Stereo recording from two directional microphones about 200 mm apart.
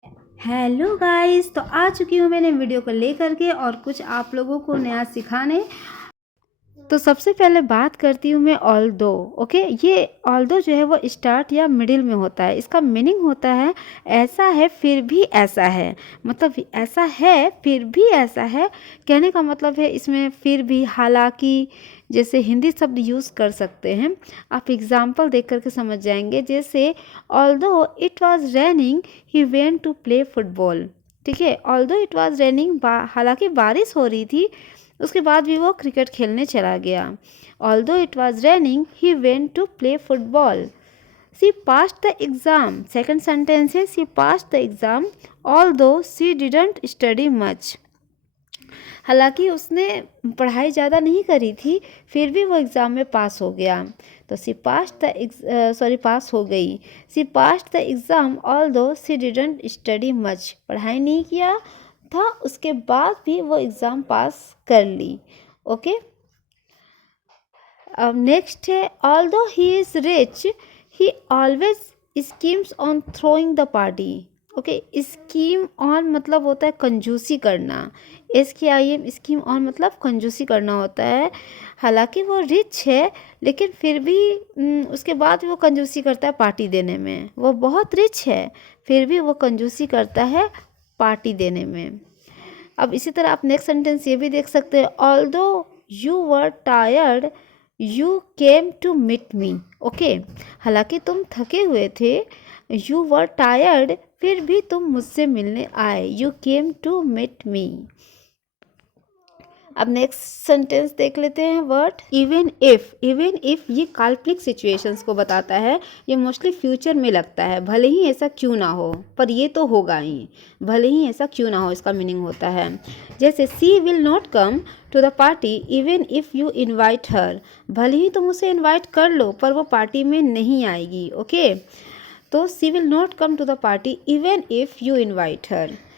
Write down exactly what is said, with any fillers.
Hello guys, तो आ चुकी हूँ मैंने वीडियो को लेकर के और कुछ आप लोगों को नया सिखाने। तो सबसे पहले बात करती हूँ मैं ऑल्दो। ओके, ये ऑल्दो जो है वो स्टार्ट या मिडिल में होता है। इसका मीनिंग होता है ऐसा है फिर भी ऐसा है, मतलब ऐसा है फिर भी ऐसा है। कहने का मतलब है इसमें फिर भी, हालांकि जैसे हिंदी शब्द यूज़ कर सकते हैं। आप एग्जाम्पल देख करके समझ जाएंगे। जैसे although it was raining he went to play football. ठीक है, ऑल्दो इट वाज रेनिंग, हालांकि बारिश हो रही थी उसके बाद भी वो क्रिकेट खेलने चला गया। Although it was raining he went to play football. C passed the exam. Second sentence है सी passed the exam although C didn't study much. हालांकि उसने पढ़ाई ज़्यादा नहीं करी थी फिर भी वो एग्ज़ाम में पास हो गया। तो सी पास्ड द सॉरी पास हो गई। सी passed the exam although C didn't study much. पढ़ाई नहीं किया था उसके बाद भी वो एग्ज़ाम पास कर ली। ओके, अब नेक्स्ट है although he is rich he always schemes on throwing the party. Okay, scheme on मतलब होता है कंजूसी करना। एस के आई एम स्कीम ऑन मतलब कंजूसी करना होता है। हालांकि वो रिच है लेकिन फिर भी उसके बाद वो कंजूसी करता है पार्टी देने में। वो बहुत रिच है फिर भी वो कंजूसी करता है पार्टी देने में। अब इसी तरह आप नेक्स्ट सेंटेंस ये भी देख सकते हैं although you were tired you came to meet me. Okay, हालांकि तुम थके हुए थे, यू वर टायर्ड, फिर भी तुम मुझसे मिलने आए, you came to meet me. अब नेक्स्ट सेंटेंस देख लेते हैं word even if. Even if ये काल्पनिक सिचुएशंस को बताता है। ये मोस्टली फ्यूचर में लगता है, भले ही ऐसा क्यों ना हो, पर ये तो होगा ही, भले ही ऐसा क्यों ना हो इसका मीनिंग होता है। जैसे सी will not come to the party even if you invite हर। भले ही तुम उसे इन्वाइट कर लो पर वो पार्टी में नहीं आएगी। ओके, तो सी will not come to the party even if you invite her.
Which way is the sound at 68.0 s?
40° left (ahead or behind).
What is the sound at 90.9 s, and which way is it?
A woman's voice, 40° left (ahead or behind).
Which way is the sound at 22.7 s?
40° left (ahead or behind).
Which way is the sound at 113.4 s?
35° left (ahead or behind).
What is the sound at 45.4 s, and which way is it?
Speech, 50° left (ahead or behind).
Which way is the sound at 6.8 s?
40° left (ahead or behind).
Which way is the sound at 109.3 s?
30° left (ahead or behind).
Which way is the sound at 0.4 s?
10° left (ahead or behind).